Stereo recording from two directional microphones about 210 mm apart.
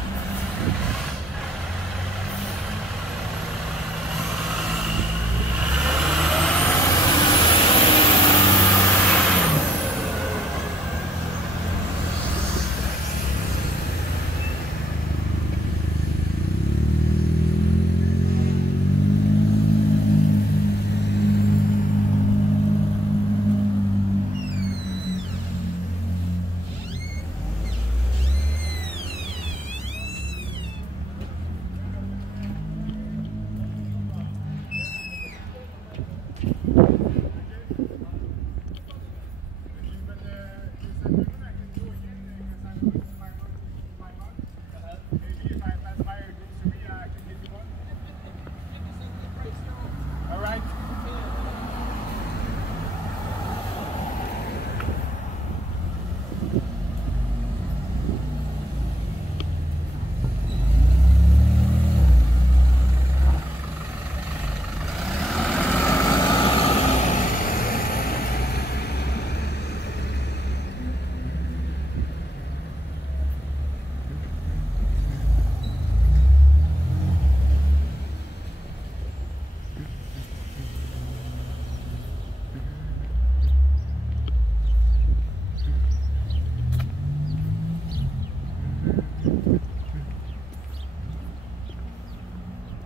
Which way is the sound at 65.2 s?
Centre (ahead or behind).